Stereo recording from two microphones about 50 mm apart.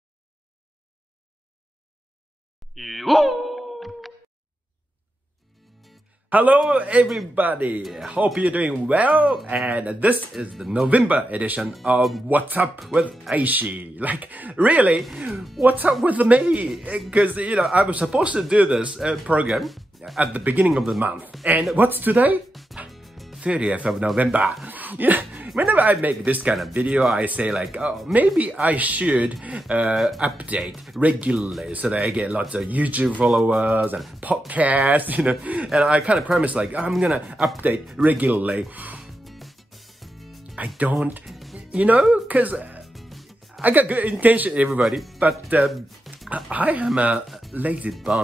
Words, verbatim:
Hello everybody, hope you're doing well, and this is the November edition of What's Up with Aishi. Like, really, what's up with me? Because, you know, I was supposed to do this uh, program at the beginning of the month, and what's today? thirtieth of November. Yeah, whenever I make this kind of video, I say like, oh, maybe I should uh, update regularly so that I get lots of YouTube followers and podcasts, you know, and I kind of promise like, I'm gonna update regularly. I don't, you know, because I got good intention, everybody, but um, I am a lazy bum.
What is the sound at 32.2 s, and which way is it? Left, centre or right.
A man's voice, right.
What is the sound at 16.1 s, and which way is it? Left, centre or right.
A man's voice, right.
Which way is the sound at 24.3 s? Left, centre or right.
Right.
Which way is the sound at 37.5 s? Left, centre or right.
Right.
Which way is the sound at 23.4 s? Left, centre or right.
Right.